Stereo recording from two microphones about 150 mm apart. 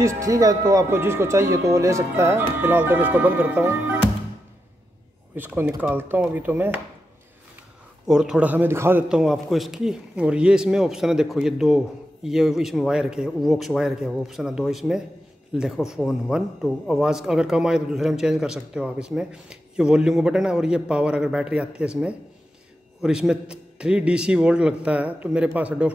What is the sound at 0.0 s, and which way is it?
Speech, 20° right (ahead or behind).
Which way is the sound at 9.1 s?
5° right (ahead or behind).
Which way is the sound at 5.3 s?
10° right (ahead or behind).